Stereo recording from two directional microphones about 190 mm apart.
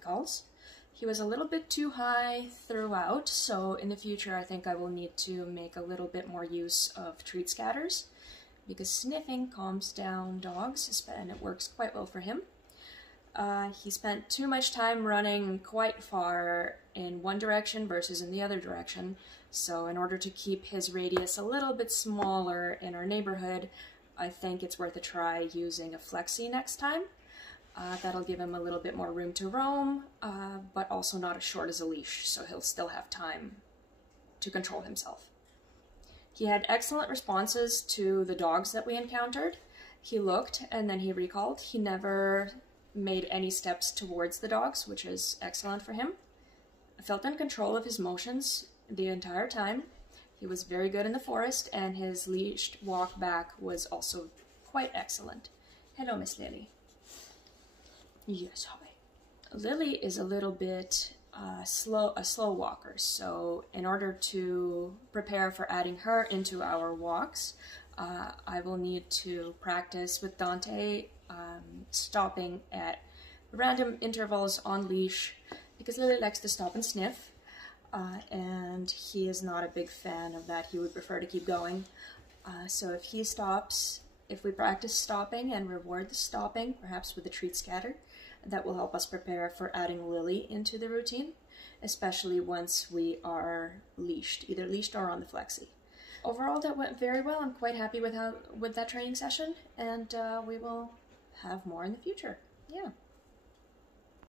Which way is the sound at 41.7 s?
20° left (ahead or behind).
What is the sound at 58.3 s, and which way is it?
Speech, 20° left (ahead or behind).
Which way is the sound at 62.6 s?
20° left (ahead or behind).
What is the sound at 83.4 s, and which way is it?
Speech, 20° left (ahead or behind).